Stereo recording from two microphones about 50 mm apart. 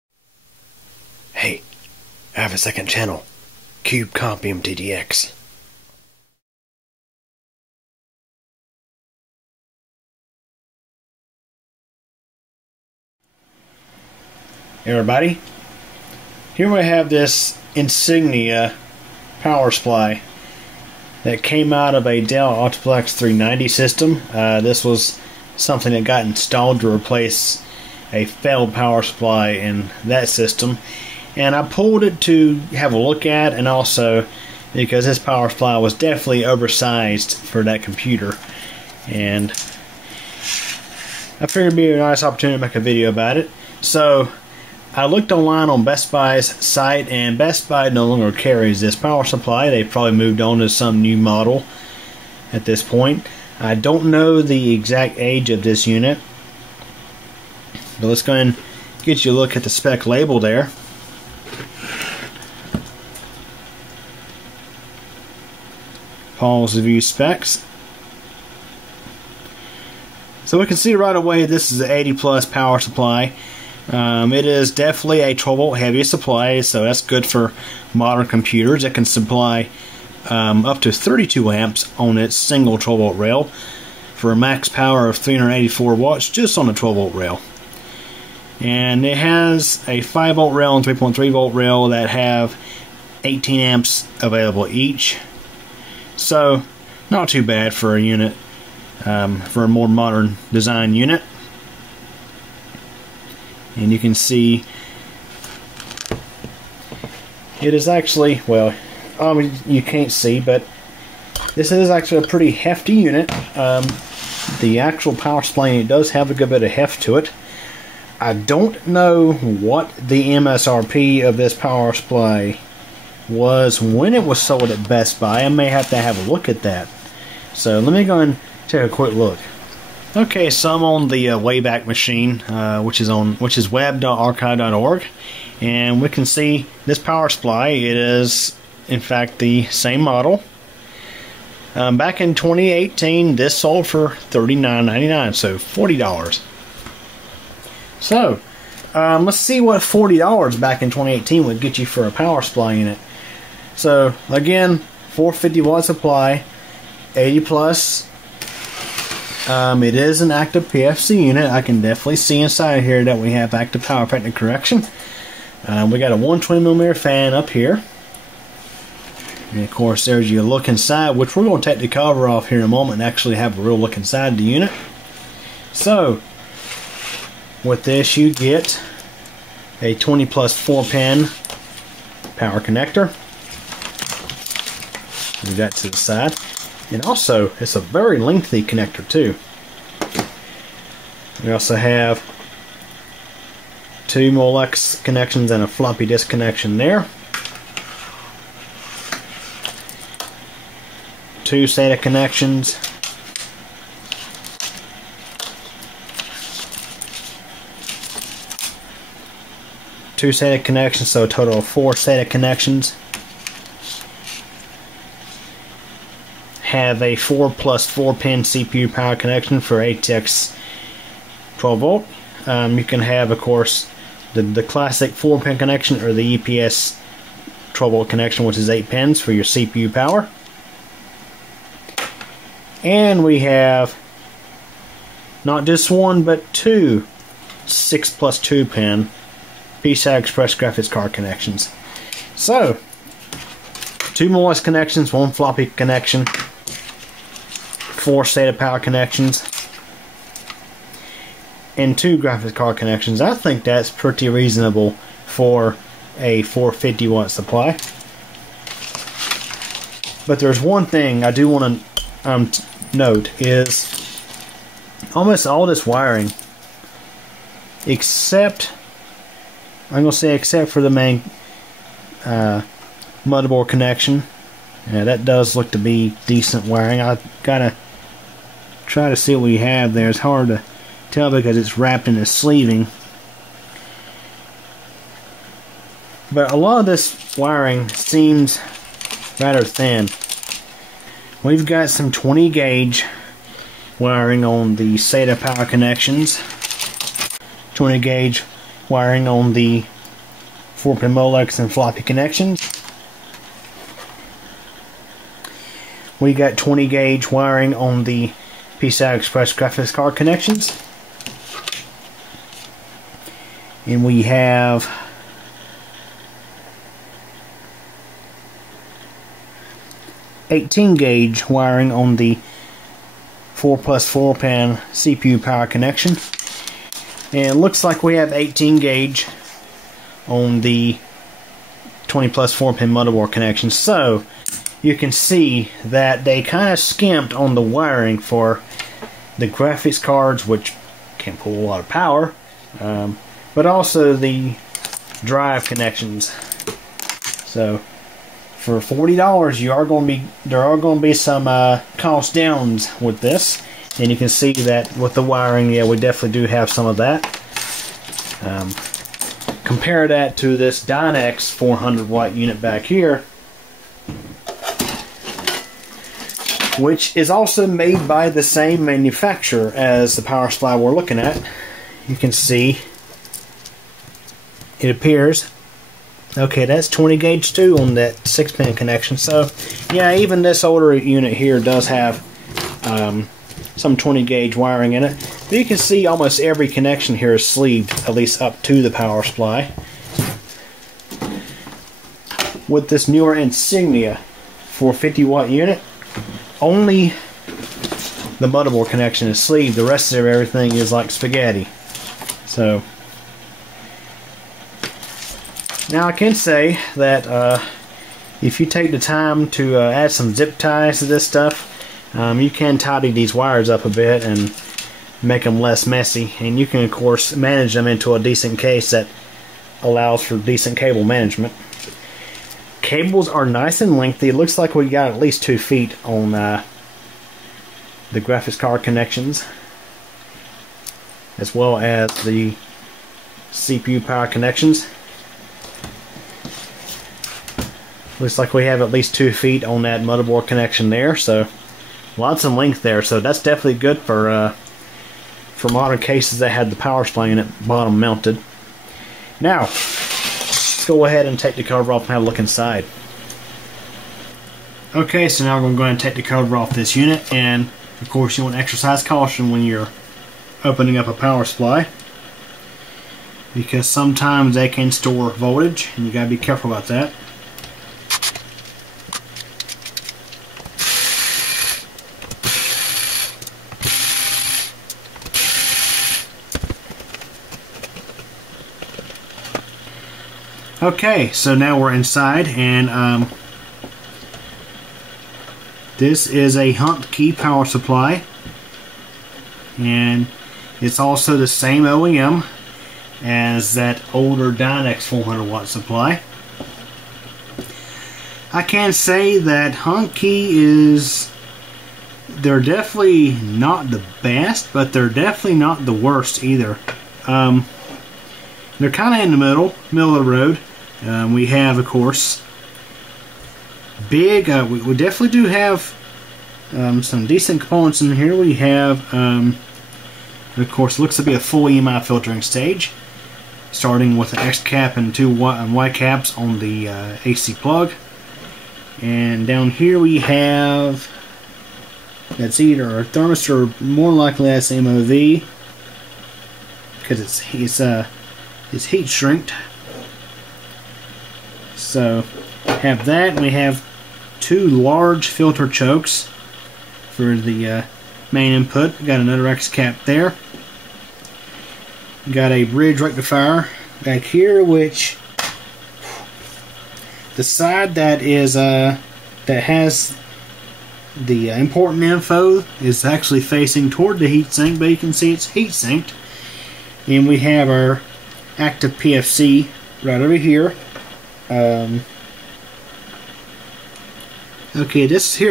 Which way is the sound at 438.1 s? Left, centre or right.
Left.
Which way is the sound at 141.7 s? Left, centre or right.
Centre.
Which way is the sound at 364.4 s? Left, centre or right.
Centre.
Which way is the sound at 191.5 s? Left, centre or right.
Left.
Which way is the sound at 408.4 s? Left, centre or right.
Left.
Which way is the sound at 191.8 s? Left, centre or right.
Left.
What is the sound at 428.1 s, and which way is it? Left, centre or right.
Speech, left.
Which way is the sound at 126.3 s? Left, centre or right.
Left.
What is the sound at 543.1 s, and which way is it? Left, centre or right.
Speech, centre.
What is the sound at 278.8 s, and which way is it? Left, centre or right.
Speech, left.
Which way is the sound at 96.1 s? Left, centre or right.
Left.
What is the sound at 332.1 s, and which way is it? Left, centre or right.
Speech, left.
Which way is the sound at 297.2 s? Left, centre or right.
Left.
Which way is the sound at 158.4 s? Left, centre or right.
Centre.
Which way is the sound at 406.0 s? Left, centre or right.
Left.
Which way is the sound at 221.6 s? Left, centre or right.
Left.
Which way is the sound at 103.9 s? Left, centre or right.
Left.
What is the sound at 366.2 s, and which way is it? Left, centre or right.
Pigeon, centre.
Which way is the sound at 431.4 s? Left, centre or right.
Left.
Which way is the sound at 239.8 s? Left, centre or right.
Left.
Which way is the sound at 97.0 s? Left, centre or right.
Left.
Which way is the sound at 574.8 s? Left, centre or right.
Centre.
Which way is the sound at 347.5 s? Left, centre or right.
Left.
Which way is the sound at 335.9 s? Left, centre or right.
Left.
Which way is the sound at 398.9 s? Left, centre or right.
Left.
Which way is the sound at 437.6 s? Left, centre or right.
Centre.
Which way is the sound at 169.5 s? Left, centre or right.
Left.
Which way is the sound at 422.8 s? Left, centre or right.
Left.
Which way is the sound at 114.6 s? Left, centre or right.
Left.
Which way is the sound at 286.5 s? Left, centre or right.
Left.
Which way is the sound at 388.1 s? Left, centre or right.
Left.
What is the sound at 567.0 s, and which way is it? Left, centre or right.
Speech, centre.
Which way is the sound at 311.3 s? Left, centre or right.
Left.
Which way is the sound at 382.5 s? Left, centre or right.
Centre.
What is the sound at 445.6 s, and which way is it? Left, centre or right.
Speech, left.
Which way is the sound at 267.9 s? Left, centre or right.
Left.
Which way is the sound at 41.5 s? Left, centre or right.
Left.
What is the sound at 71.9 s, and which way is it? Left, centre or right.
Speech, left.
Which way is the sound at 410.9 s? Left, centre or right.
Left.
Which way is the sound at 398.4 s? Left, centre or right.
Left.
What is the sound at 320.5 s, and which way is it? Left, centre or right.
Speech, left.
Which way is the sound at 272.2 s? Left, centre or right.
Left.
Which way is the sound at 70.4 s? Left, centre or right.
Left.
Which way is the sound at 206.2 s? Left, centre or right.
Centre.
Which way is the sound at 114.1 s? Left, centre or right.
Centre.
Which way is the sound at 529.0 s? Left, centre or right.
Centre.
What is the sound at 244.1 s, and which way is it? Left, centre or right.
Speech, left.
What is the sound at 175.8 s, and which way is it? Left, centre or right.
Speech, left.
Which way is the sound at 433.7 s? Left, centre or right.
Left.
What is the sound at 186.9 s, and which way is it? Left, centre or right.
Speech, left.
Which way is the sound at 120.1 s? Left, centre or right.
Left.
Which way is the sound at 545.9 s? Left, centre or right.
Centre.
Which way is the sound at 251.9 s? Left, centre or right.
Left.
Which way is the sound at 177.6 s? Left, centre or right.
Left.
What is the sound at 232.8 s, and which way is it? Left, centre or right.
Speech, left.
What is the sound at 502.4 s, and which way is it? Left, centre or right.
Speech, centre.